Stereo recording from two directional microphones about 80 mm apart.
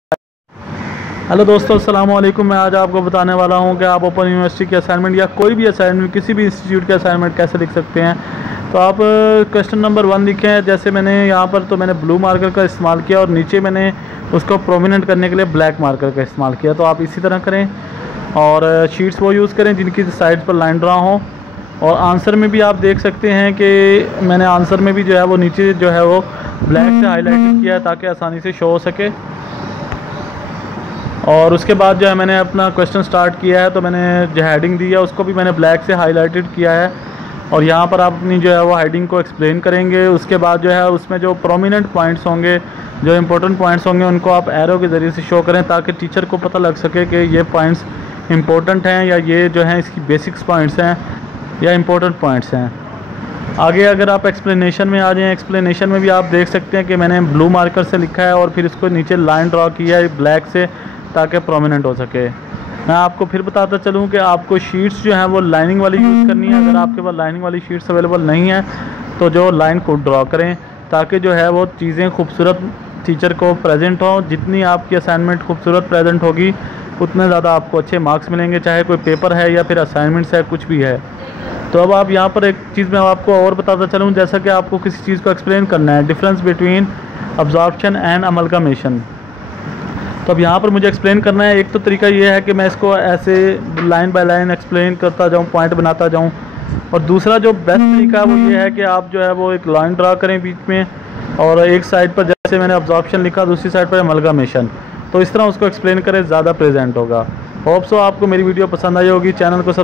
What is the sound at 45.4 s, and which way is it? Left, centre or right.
Speech, left.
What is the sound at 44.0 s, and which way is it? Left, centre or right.
Speech, left.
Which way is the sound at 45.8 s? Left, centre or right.
Left.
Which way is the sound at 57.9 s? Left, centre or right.
Left.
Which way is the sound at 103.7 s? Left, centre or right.
Left.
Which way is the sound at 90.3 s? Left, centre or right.
Left.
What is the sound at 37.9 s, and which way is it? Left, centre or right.
Speech, centre.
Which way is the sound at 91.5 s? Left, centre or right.
Centre.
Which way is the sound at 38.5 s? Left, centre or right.
Left.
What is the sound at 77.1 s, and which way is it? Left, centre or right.
A man's voice, left.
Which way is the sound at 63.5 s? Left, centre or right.
Left.